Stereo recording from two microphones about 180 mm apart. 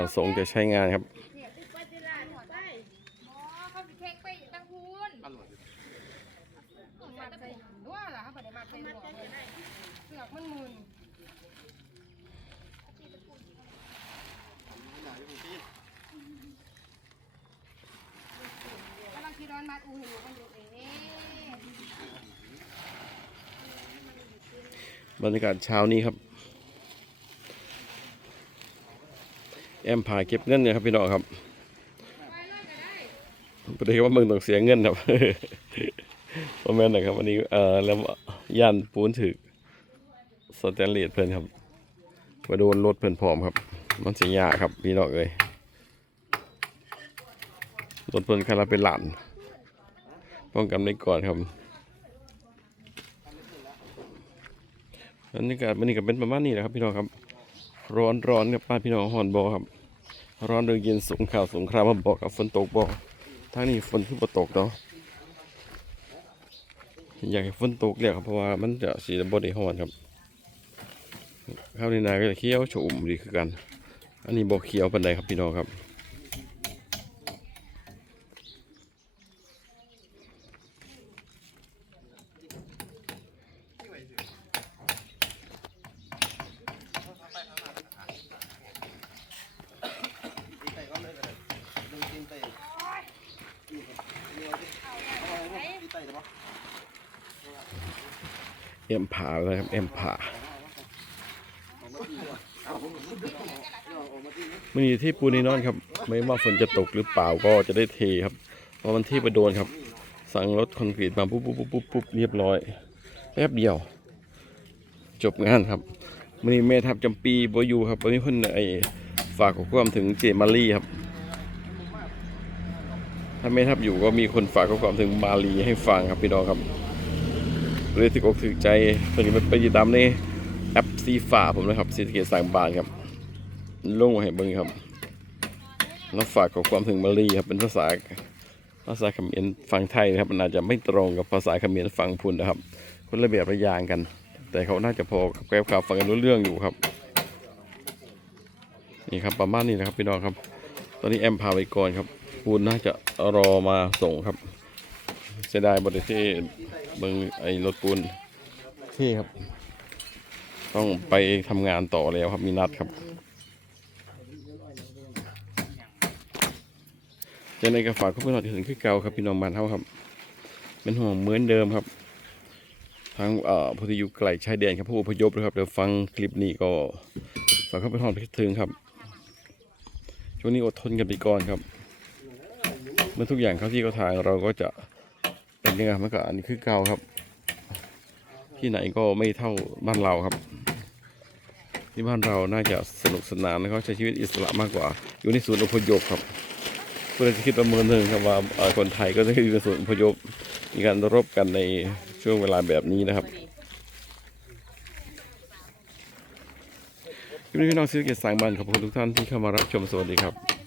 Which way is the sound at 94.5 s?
15° left (ahead or behind).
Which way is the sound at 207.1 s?
5° left (ahead or behind).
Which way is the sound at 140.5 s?
5° left (ahead or behind).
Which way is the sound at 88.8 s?
20° right (ahead or behind).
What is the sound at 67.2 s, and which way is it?
Speech, 5° left (ahead or behind).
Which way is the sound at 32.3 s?
60° right (ahead or behind).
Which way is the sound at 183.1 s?
Centre (ahead or behind).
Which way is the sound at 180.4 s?
Centre (ahead or behind).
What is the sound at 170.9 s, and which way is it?
Speech, centre (ahead or behind).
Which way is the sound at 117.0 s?
5° left (ahead or behind).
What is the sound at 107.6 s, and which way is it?
Speech, 5° left (ahead or behind).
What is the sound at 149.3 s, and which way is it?
Speech, 5° left (ahead or behind).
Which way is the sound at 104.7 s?
10° left (ahead or behind).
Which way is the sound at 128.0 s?
5° left (ahead or behind).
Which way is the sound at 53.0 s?
40° right (ahead or behind).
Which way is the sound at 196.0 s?
50° left (ahead or behind).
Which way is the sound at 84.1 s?
5° left (ahead or behind).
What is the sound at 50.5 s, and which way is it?
Speech, 5° left (ahead or behind).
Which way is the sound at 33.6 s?
Centre (ahead or behind).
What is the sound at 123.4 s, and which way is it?
Speech, 10° left (ahead or behind).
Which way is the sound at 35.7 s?
5° left (ahead or behind).